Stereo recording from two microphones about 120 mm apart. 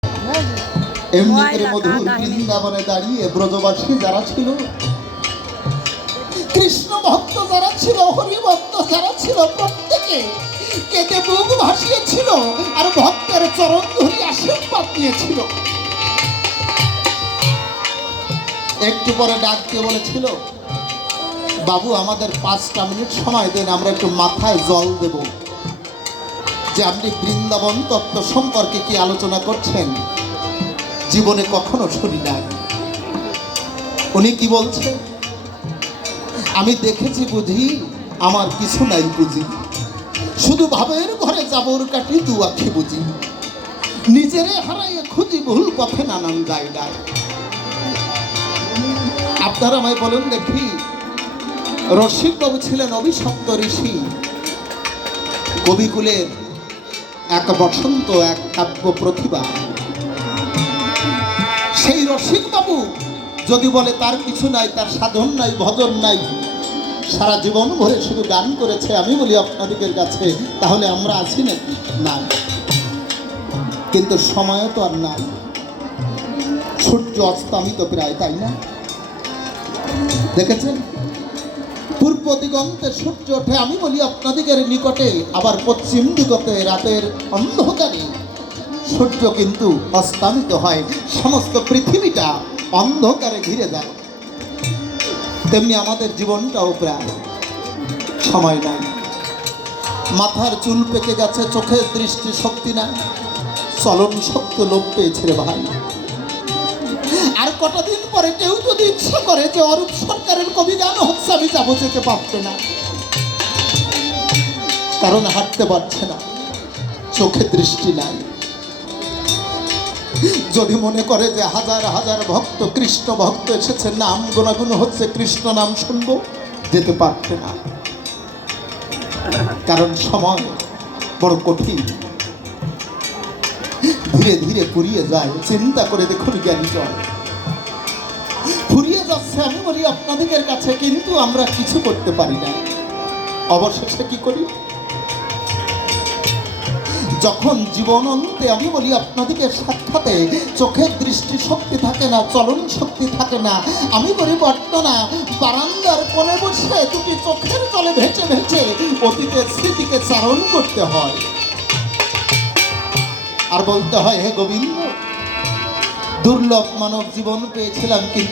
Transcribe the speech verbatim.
এমনি করে মধুর বৃন্দাবনে দাঁড়িয়ে ব্রজবাসী যারা ছিল, কৃষ্ণ ভক্ত যারা ছিল, হরি ভক্ত যারা ছিল, প্রত্যেকে কেঁদে বুক ভাসিয়েছিল আর ভক্তের চরণ ধরে আশীর্বাদ নিয়েছিল। একটু পরে ডাকতে বলেছিল, বাবু আমাদের পাঁচটা মিনিট সময় দেন, আমরা একটু মাথায় জল দেব, যে আপনি বৃন্দাবন তত্ত্ব সম্পর্কে কি আলোচনা করছেন, জীবনে কখনো শুনি নাই। উনি কি বলছেন, আমি দেখেছি বুঝি আমার কিছু নাই বুঝি, শুধু ভাবের ঘরে যাবর কাটি দু আখি বুঝি, নিজেরে হারাইয়ে খুঁজি ভুল পথে নানান জায়গায়। আপনারা আমায় বলেন দেখি, রসিকবাবু ছিলেন অভিশপ্ত ঋষি, কবিকুলের এক বসন্ত, এক কাব্য প্রতিভা। সেই রসিকবাবু যদি বলে তার কিছু নাই, তার সাধন নাই, ভজন নাই, সারা জীবন ভরে শুধু গান করেছে, আমি বলি আপনাদের কাছে, তাহলে আমরা আছি নাকি? না। কিন্তু সময় তো আর নাই, সূর্য অস্তমিত প্রায়, তাই না? দেখেছেন পূর্ব দিগন্তে সূর্য ওঠে, আমি বলি আপনাদের নিকটে, আবার পশ্চিম দিগতে রাতের অন্ধকারে সূর্য কিন্তু অস্তমিত হয়, সমস্ত পৃথিবীটা অন্ধকারে ঘিরে যায়। তেমনি আমাদের জীবনটাও প্রায় সময় নাই, মাথার চুল পেকে গেছে, চোখের দৃষ্টি শক্তি নাই, চলন শক্তি লোপ পেয়েছে রে ভাই। আর কটা দিন পরে কেউ যদি ইচ্ছা করে যে অরূপ সরকারের কবি গান হচ্ছে, আমি যাবো, যেতে পারবে না, কারণ হাঁটতে পারছে না, চোখে দৃষ্টি নাই। যদি মনে করে যে হাজার হাজার ভক্ত, কৃষ্ণ ভক্ত এসেছে, নাম গুণাগুণ হচ্ছে, কৃষ্ণ নাম শুনবো, যেতে পারছে না, কারণ সময় বড় কঠিন, ধীরে ধীরে ফুরিয়ে যায়। চিন্তা করে দেখুন জ্ঞানী জল ফুরিয়ে যাচ্ছে, আমি বলি আপনাদের কাছে, কিন্তু আমরা কিছু করতে পারি না। অবশেষে কি করি, যখন জীবন অন্তে আমি বলি আপনাদেরকে সাক্ষাতে চোখের দৃষ্টি শক্তি থাকে না, চলন শক্তি থাকে না, আমি বলি বর্তনা বারান্দার কোণে বসে দুটি চোখের জলে ভেসে ভেসে অতীতের স্মৃতিকে চারণ করতে হয়, আর বলতে হয়, হে গোবিন্দ, দুর্লভ মানব জীবন পেয়েছিলাম, কিন্তু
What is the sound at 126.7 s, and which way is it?
Speech, 20° right (ahead or behind).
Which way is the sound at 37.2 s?
70° left (ahead or behind).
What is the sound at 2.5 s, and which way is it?
Speech, 30° right (ahead or behind).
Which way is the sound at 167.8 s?
20° right (ahead or behind).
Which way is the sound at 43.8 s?
15° right (ahead or behind).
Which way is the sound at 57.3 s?
5° right (ahead or behind).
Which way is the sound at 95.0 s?
25° right (ahead or behind).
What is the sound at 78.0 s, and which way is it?
Speech, 35° right (ahead or behind).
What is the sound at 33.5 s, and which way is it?
Music, 25° right (ahead or behind).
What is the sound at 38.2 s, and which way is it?
Speech, 25° right (ahead or behind).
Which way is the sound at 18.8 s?
20° right (ahead or behind).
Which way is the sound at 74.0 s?
30° right (ahead or behind).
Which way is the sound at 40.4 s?
25° right (ahead or behind).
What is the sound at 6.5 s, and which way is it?
Speech, 20° right (ahead or behind).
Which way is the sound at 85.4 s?
25° right (ahead or behind).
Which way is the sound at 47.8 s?
15° right (ahead or behind).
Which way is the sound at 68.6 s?
60° right (ahead or behind).